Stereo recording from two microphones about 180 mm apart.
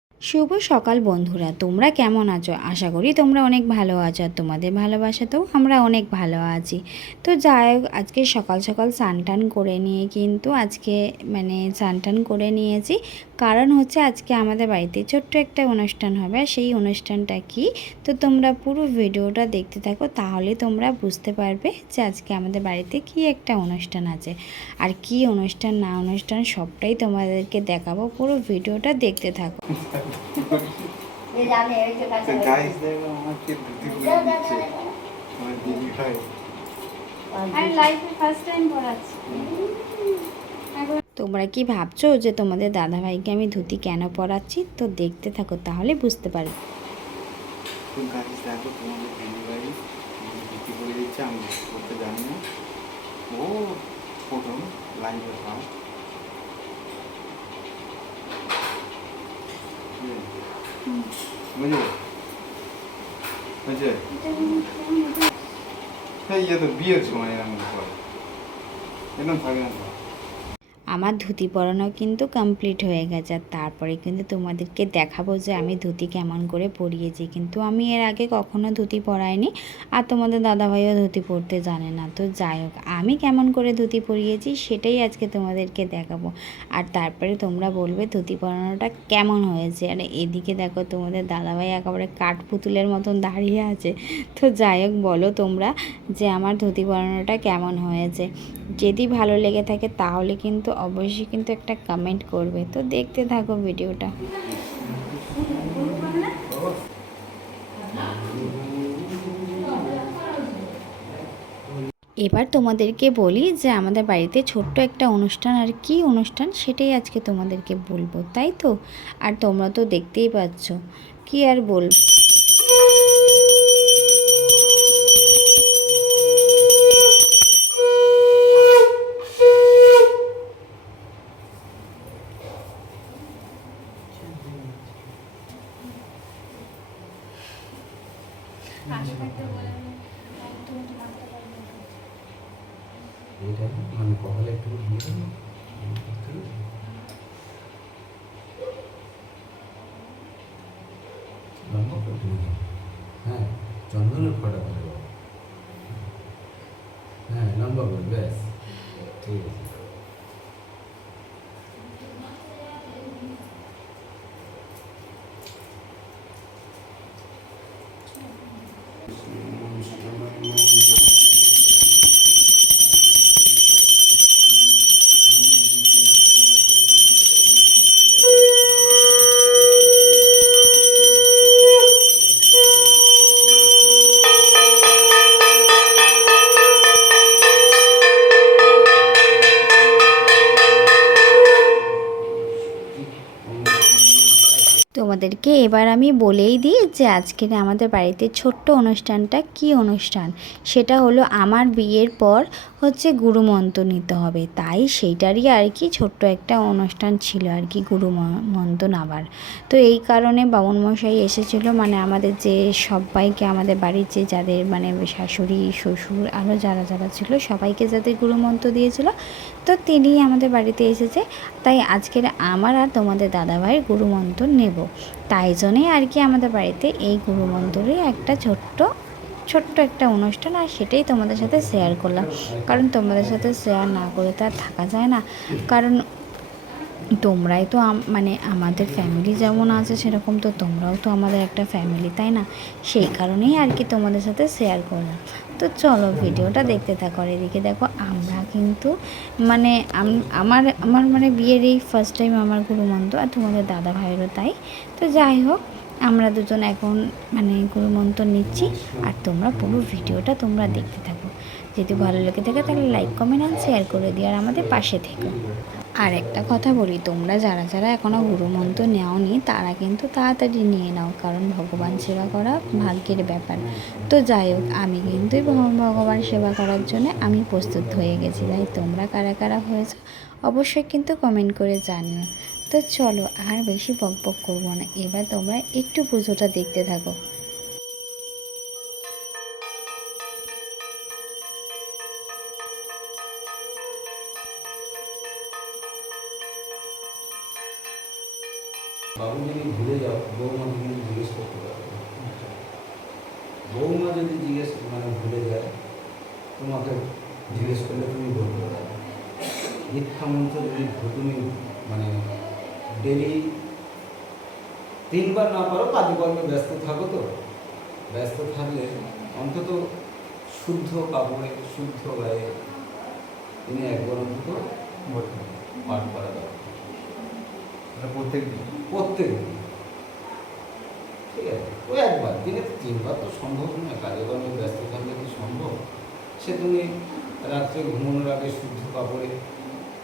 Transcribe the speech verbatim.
শুভ সকাল বন্ধুরা, তোমরা কেমন আছো? আশা করি তোমরা অনেক ভালো আছো, আর তোমাদের ভালোবাসাতেও আমরা অনেক ভালো আছি। তো যাই হোক, আজকে সকাল সকাল স্নান টান করে নিয়ে কিন্তু আজকে মানে স্নান টান করে নিয়েছি, কারণ হচ্ছে আজকে আমাদের বাড়িতে ছোট্ট একটা অনুষ্ঠান হবে। সেই অনুষ্ঠানটা কি, তো তোমরা পুরো ভিডিওটা দেখতে থাকো, তাহলে তোমরা বুঝতে পারবে যে আজকে আমাদের বাড়িতে কি একটা অনুষ্ঠান আছে। আর কি অনুষ্ঠান না অনুষ্ঠান সবটাই তোমাদেরকে দেখাবো, পুরো ভিডিওটা দেখতে থাকো। ये जाने है के पास गाइस देखो वहां के ब्यूटीफुल नीचे और दीदी है आई लाइफ में फर्स्ट टाइम পড়াচ্ছি। তোমরা কি ভাবছো যে তোমাদের দাদা ভাইকে আমি ধুতি কেন পরাচ্ছি? তো দেখতে থাকো, তাহলে বুঝতে পারবে। তো গাইস দেখো, তোমাদের দিদি ভাই ধুতি পরে দিচ্ছে, আমি করতে জানি না। ও ফটো লাইভ দেখাও। मुझे मुझे ये तो बियर সময় এরকম করে এরকম থাকে না। আমার ধুতি পরানো কিন্তু কমপ্লিট হয়ে গেছে, তারপরে কিন্তু তোমাদেরকে দেখাবো যে আমি ধুতি কেমন করে পরিয়েছি। কিন্তু আমি এর আগে কখনো ধুতি পরাইনি, আর তোমাদের দাদাভাইও ধুতি পরতে জানে না। তো যাই হোক, আমি কেমন করে ধুতি পরিয়েছি সেটাই আজকে তোমাদেরকে দেখাবো, আর তারপরে তোমরা বলবে ধুতি পরানোটা কেমন হয়েছে। আর এদিকে দেখো, তোমাদের দাদাভাই একেবারে কাঠ পুতুলের মতন দাঁড়িয়ে আছে। তো যাই হোক, বলো তোমরা যে আমার ধুতি পরানোটা কেমন হয়েছে। যদি ভালো লেগে থাকে তাহলে কিন্তু অবশ্যই কিন্তু একটা কমেন্ট করবে। তো দেখতে থাকো ভিডিওটা। এবার তোমাদেরকে বলি যে আমাদের বাড়িতে ছোট্ট একটা অনুষ্ঠান, আর কি অনুষ্ঠান সেটাই আজকে তোমাদেরকে বলবো, তাই তো? আর তোমরা তো দেখতেই পাচ্ছ, কি আর বলবো। মানে কপালে একটু দিয়ে হ্যাঁ চন্দনের ফটা করে, হ্যাঁ লম্বা করে, ব্যাস ঠিক আছে। তোমাদেরকে এবার আমি বলেই দিই যে আজকের আমাদের বাড়িতে ছোট্ট অনুষ্ঠানটা কি অনুষ্ঠান। সেটা হলো আমার বিয়ের পর হচ্ছে গুরুমন্ত্র নিতে হবে, তাই সেইটারই আর কি ছোট্ট একটা অনুষ্ঠান ছিল আর কি, গুরুমন্ত্র নেওয়ার। তো এই কারণে বামুনমশাই এসেছিলো, মানে আমাদের যে সবাইকে, আমাদের বাড়ির যে যাদের মানে শাশুড়ি শ্বশুর আরও যারা যারা ছিল সবাইকে যাদের গুরুমন্ত্র দিয়েছিল, তো তিনি আমাদের বাড়িতে এসেছে। তাই আজকের আমার আর তোমাদের দাদাভাইয়ের গুরুমন্ত্র নেব, তাই জন্যই আর কি আমাদের বাড়িতে এই গুরুমন্ত্রের একটা ছোট্ট ছোট্ট একটা অনুষ্ঠান, আর সেটাই তোমাদের সাথে শেয়ার করলাম। কারণ তোমাদের সাথে শেয়ার না করে তো আর থাকা যায় না, কারণ তোমরাই তো মানে আমাদের ফ্যামিলি যেমন আছে সেরকম তো তোমরাও তো আমাদের একটা ফ্যামিলি, তাই না? সেই কারণেই আর কি তোমাদের সাথে শেয়ার করলাম। তো চলো ভিডিওটা দেখতে থাকো। আর এদিকে দেখো আমরা কিন্তু মানে আমার আমার মানে বিয়ের এই ফার্স্ট টাইম আমার গুরুমন্ত্র, আর তোমাদের দাদা ভাইয়েরও তাই। তো যাই হোক, আমরা দুজন এখন মানে গুরুমন্ত্র নিচ্ছি, আর তোমরা পুরো ভিডিওটা তোমরা দেখতে থাকো। যদি ভালো লেগে থাকে তাহলে লাইক কমেন্ট আর শেয়ার করে দিও, আর আমাদের পাশে থেকো। আর একটা কথা বলি, তোমরা যারা যারা এখনও গুরুমন্ত্র নেওনি তারা কিন্তু তাড়াতাড়ি নিয়ে নাও, কারণ ভগবান সেবা করা ভাগ্যের ব্যাপার। তো যাই হোক, আমি কিন্তু ভগবান সেবা করার জন্য আমি প্রস্তুত হয়ে গেছি। তাই তোমরা কারা কারা হয়েছো অবশ্যই কিন্তু কমেন্ট করে জানিও। তো চলো আর বেশি বক বক করবো না, এবার তোমরা একটু পুজোটা দেখতে থাকো। বাবু যদি ভুলে যাও, বৌমা কিন্তু জিজ্ঞেস করতে পারবে। বৌমা যদি জিজ্ঞেস মানে ভুলে যায়, তোমাকে জিজ্ঞেস করলে তুমি বলতে পারবে। দীক্ষা মন্ত্র যদি তুমি মানে ডেলি তিনবার না পারো, কাজকর্মে ব্যস্ত থাকো, তো ব্যস্ত থাকলে অন্তত শুদ্ধ কাপড়ে শুদ্ধ গায়ে তিনি একবার অন্তত পাঠ করা দরকার প্রত্যেক দিন প্রত্যেক দিন ঠিক আছে। ওই একবার দিনে তিনবার তো সম্ভব নয়, কাজকর্মে ব্যস্ত থাকলে কি সম্ভব? সে তুমি রাত্রে ঘুমানোর আগে শুদ্ধ কাপড়ে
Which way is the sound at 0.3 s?
40° right (ahead or behind).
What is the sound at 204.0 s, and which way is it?
A woman's voice, 45° right (ahead or behind).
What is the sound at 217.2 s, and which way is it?
A woman's voice, 45° right (ahead or behind).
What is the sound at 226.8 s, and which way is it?
A woman's voice, 45° right (ahead or behind).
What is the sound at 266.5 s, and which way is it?
A woman's voice, 35° right (ahead or behind).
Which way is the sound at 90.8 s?
35° right (ahead or behind).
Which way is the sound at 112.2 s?
50° right (ahead or behind).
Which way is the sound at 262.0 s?
40° right (ahead or behind).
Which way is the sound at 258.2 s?
40° right (ahead or behind).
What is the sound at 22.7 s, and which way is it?
A woman's voice, 40° right (ahead or behind).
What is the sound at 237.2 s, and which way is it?
A woman's voice, 40° right (ahead or behind).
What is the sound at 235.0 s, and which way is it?
A woman's voice, 40° right (ahead or behind).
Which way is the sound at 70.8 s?
35° right (ahead or behind).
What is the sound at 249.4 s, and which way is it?
A woman's voice, 35° right (ahead or behind).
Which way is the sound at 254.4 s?
40° right (ahead or behind).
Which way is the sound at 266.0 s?
50° right (ahead or behind).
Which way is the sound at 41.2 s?
35° right (ahead or behind).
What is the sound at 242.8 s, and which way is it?
A woman's voice, 40° right (ahead or behind).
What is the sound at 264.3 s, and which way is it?
A woman's voice, 35° right (ahead or behind).